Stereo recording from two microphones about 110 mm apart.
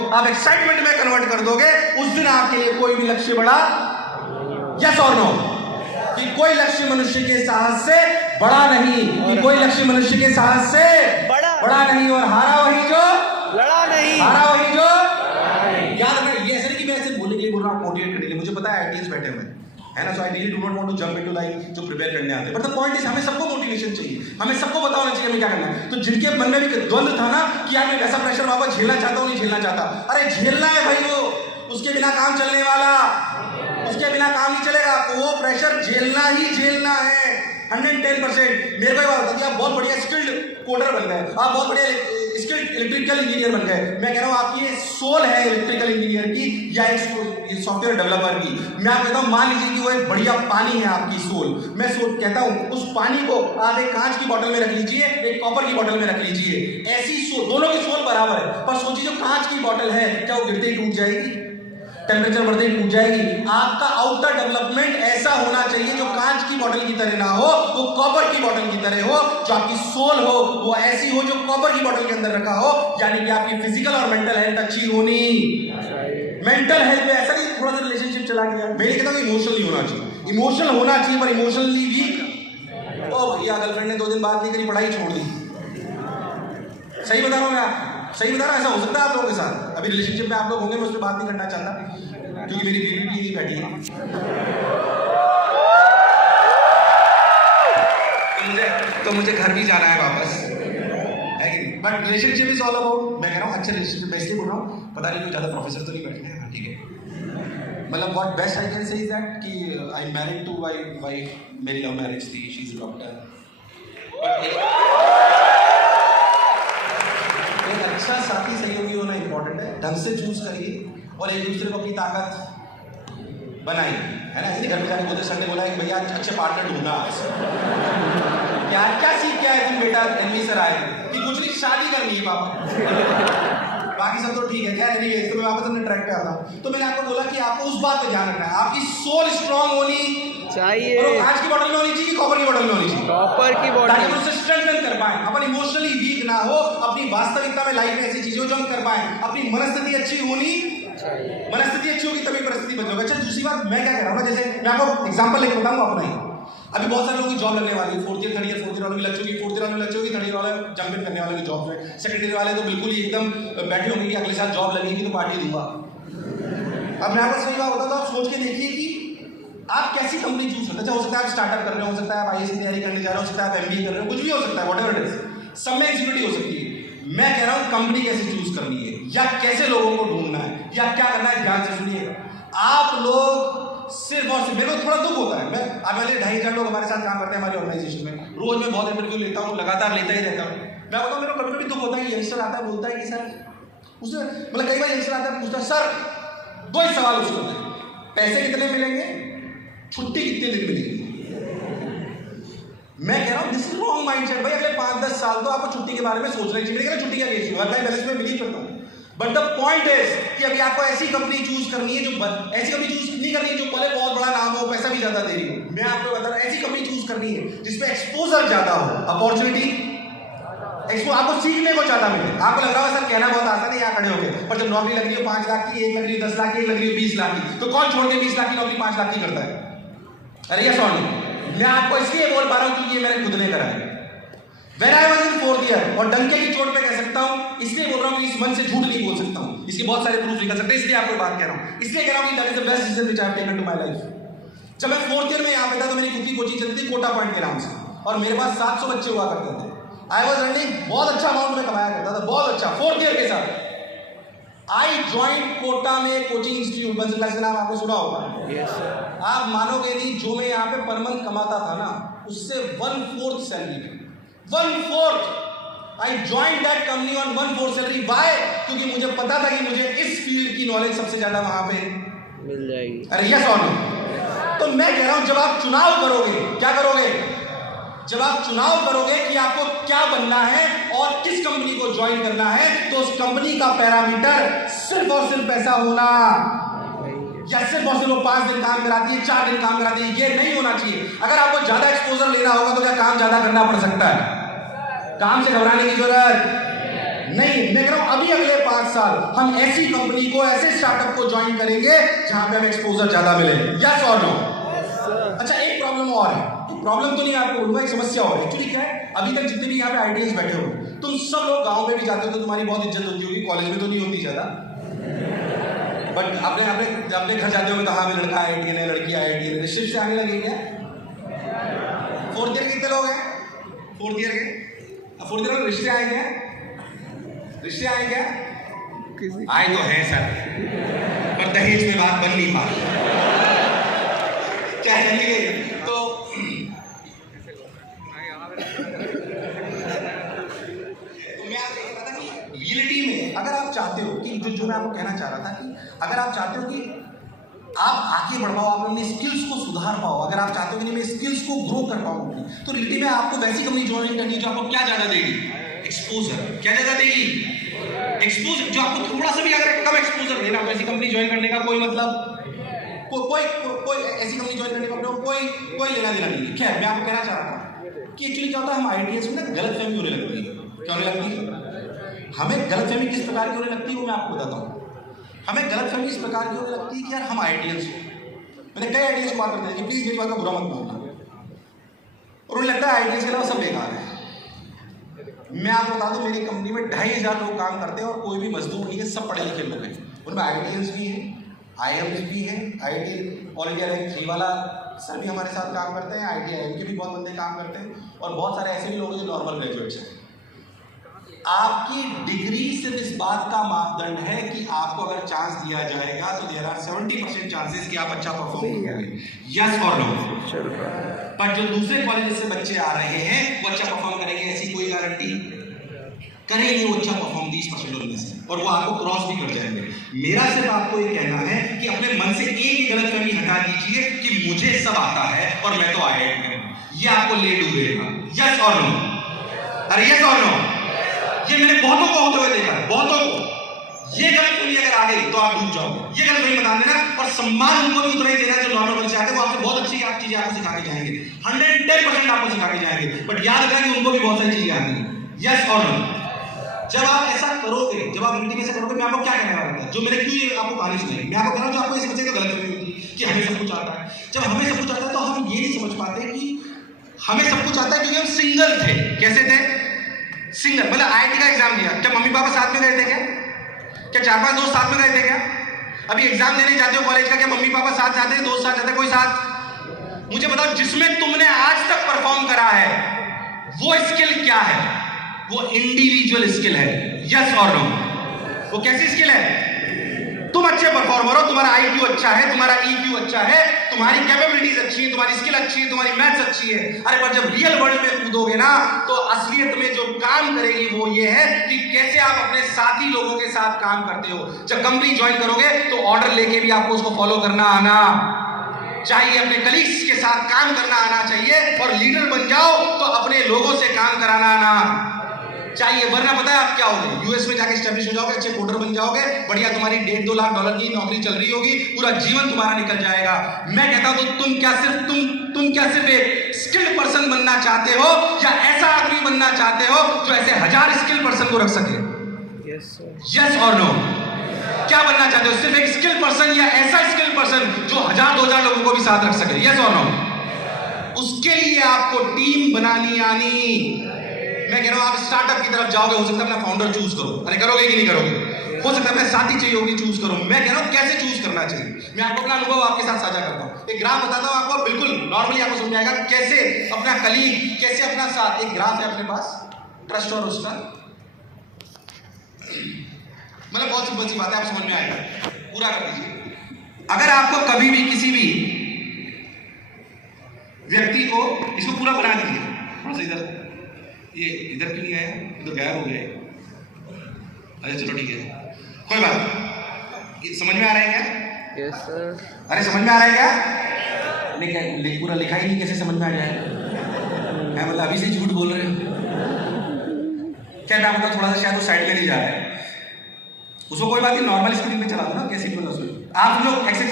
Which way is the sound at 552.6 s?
35° left (ahead or behind).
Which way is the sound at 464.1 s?
40° left (ahead or behind).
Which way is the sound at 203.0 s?
30° left (ahead or behind).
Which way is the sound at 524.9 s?
45° left (ahead or behind).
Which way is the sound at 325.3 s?
70° left (ahead or behind).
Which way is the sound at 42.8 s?
35° left (ahead or behind).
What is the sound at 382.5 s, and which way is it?
Speech, 35° left (ahead or behind).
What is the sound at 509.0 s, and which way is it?
A man's voice, 45° left (ahead or behind).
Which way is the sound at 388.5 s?
85° left.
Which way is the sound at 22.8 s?
30° left (ahead or behind).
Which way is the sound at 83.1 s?
40° left (ahead or behind).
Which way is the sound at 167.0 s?
30° left (ahead or behind).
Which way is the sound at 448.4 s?
90° left.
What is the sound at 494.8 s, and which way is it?
A man's voice, 40° left (ahead or behind).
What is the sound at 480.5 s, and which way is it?
A man's voice, 40° left (ahead or behind).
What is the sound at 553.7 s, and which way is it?
A man's voice, 40° left (ahead or behind).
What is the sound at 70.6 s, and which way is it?
A man's voice, 40° left (ahead or behind).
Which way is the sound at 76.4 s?
35° left (ahead or behind).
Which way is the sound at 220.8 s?
30° left (ahead or behind).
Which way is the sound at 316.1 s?
40° left (ahead or behind).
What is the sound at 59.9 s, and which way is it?
A man's voice, 40° left (ahead or behind).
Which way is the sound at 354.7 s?
65° left (ahead or behind).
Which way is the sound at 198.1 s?
35° left (ahead or behind).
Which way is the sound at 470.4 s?
45° left (ahead or behind).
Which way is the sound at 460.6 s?
45° left (ahead or behind).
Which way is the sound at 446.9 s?
90° left.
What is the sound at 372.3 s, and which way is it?
A man's voice, 50° left (ahead or behind).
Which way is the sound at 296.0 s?
45° left (ahead or behind).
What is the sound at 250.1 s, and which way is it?
A man's voice, 40° left (ahead or behind).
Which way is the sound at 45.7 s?
35° left (ahead or behind).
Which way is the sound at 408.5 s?
45° left (ahead or behind).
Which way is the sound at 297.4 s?
45° left (ahead or behind).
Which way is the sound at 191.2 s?
40° left (ahead or behind).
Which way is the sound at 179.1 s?
40° left (ahead or behind).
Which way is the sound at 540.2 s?
45° left (ahead or behind).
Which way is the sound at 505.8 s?
40° left (ahead or behind).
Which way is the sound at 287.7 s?
40° left (ahead or behind).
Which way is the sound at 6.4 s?
35° left (ahead or behind).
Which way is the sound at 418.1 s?
90° left.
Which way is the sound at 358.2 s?
50° left (ahead or behind).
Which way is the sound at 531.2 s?
45° left (ahead or behind).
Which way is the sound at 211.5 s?
30° left (ahead or behind).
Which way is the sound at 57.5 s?
40° left (ahead or behind).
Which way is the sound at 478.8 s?
40° left (ahead or behind).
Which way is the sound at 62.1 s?
35° left (ahead or behind).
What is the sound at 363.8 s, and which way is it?
A man's voice, 45° left (ahead or behind).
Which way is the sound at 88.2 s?
40° left (ahead or behind).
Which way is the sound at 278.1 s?
40° left (ahead or behind).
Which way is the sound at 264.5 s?
40° left (ahead or behind).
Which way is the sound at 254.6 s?
40° left (ahead or behind).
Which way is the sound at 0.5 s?
40° left (ahead or behind).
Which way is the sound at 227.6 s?
35° left (ahead or behind).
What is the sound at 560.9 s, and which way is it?
A man's voice, 35° left (ahead or behind).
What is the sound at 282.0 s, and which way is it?
A man's voice, 40° left (ahead or behind).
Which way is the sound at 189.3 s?
65° left (ahead or behind).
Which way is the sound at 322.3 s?
40° left (ahead or behind).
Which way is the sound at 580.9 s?
25° left (ahead or behind).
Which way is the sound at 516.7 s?
45° left (ahead or behind).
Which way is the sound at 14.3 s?
50° left (ahead or behind).